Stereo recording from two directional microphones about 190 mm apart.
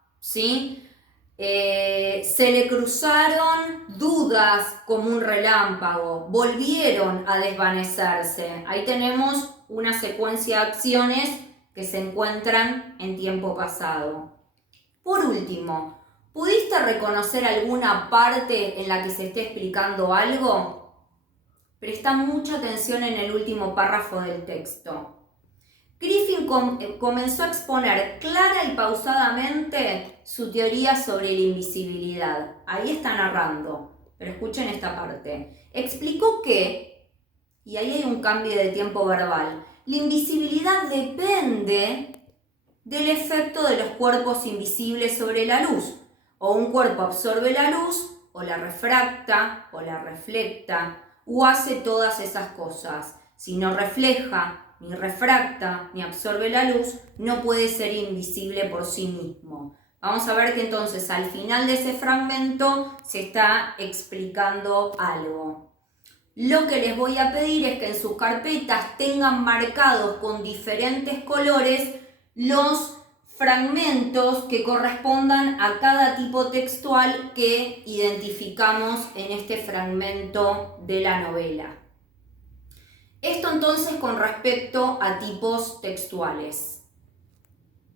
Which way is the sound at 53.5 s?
15° right (ahead or behind).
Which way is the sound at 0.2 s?
20° right (ahead or behind).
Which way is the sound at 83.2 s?
15° right (ahead or behind).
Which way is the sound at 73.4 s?
15° right (ahead or behind).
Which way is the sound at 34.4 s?
15° right (ahead or behind).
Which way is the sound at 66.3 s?
15° right (ahead or behind).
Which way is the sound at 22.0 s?
15° right (ahead or behind).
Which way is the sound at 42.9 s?
15° right (ahead or behind).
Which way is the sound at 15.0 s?
15° right (ahead or behind).